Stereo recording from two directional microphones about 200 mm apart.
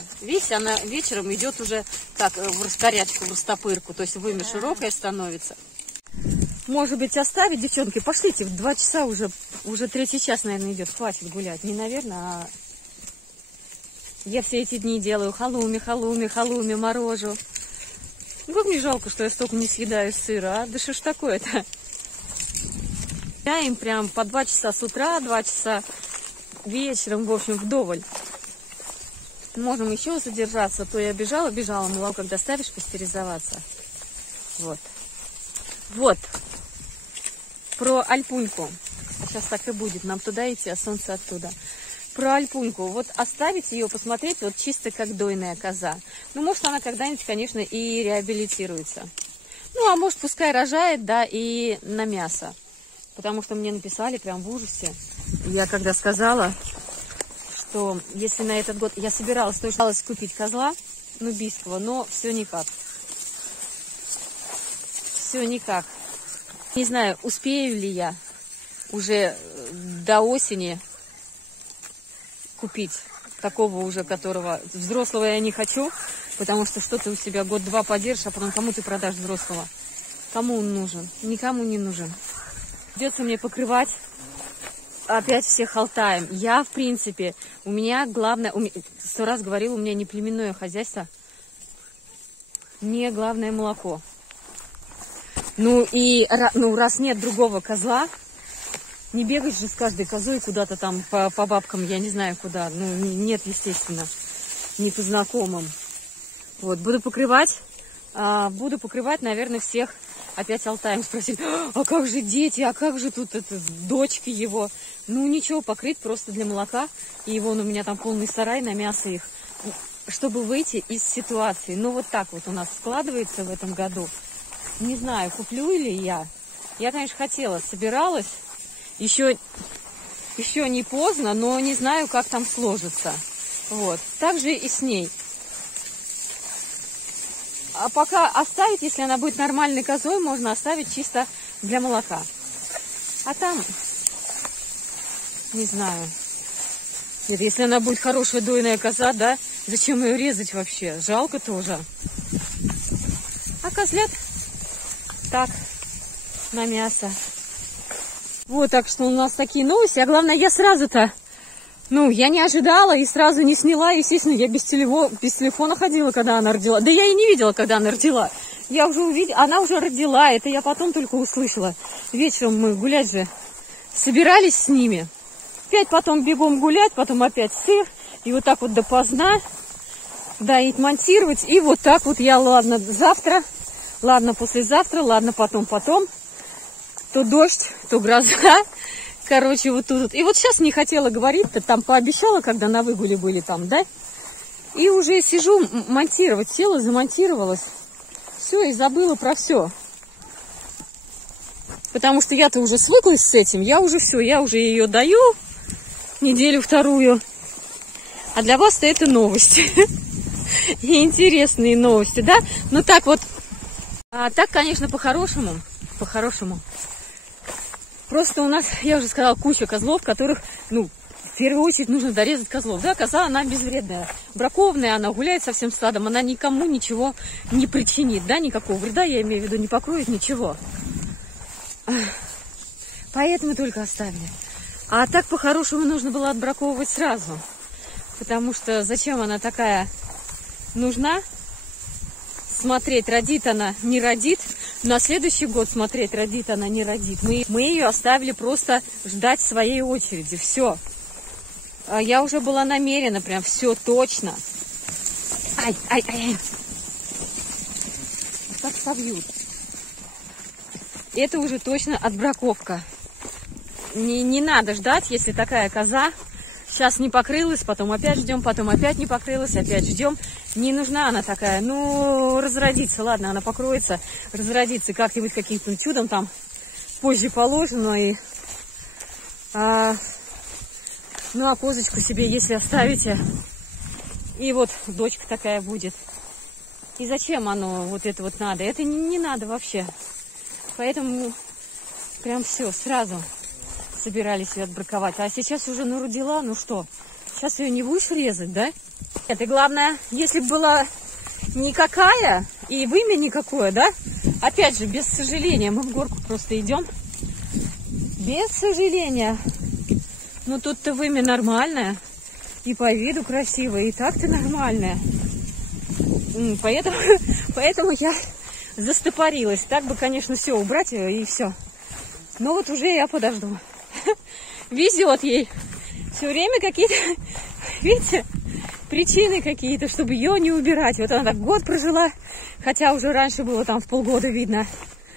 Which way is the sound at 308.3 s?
10° right (ahead or behind).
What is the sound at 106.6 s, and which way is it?
Speech, 15° right (ahead or behind).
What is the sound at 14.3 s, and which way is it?
Speech, 10° right (ahead or behind).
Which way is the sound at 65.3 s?
5° right (ahead or behind).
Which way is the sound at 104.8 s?
10° right (ahead or behind).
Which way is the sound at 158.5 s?
15° left (ahead or behind).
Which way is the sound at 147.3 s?
10° right (ahead or behind).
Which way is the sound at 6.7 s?
10° right (ahead or behind).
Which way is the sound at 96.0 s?
20° right (ahead or behind).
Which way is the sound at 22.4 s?
45° right (ahead or behind).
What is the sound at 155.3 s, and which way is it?
Speech, 10° right (ahead or behind).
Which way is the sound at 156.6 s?
10° right (ahead or behind).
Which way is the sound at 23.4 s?
Centre (ahead or behind).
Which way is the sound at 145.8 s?
10° right (ahead or behind).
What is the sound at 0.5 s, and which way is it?
Speech, centre (ahead or behind).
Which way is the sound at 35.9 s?
5° right (ahead or behind).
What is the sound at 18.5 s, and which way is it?
Speech, 5° right (ahead or behind).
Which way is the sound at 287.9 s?
10° right (ahead or behind).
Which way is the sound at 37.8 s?
5° right (ahead or behind).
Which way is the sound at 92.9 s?
Centre (ahead or behind).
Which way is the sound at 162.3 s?
15° left (ahead or behind).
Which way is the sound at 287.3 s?
Centre (ahead or behind).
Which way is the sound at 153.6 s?
5° right (ahead or behind).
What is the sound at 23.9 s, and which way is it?
Speech, 5° right (ahead or behind).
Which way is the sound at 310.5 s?
Centre (ahead or behind).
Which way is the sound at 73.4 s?
Centre (ahead or behind).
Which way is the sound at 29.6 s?
Centre (ahead or behind).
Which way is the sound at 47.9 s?
5° right (ahead or behind).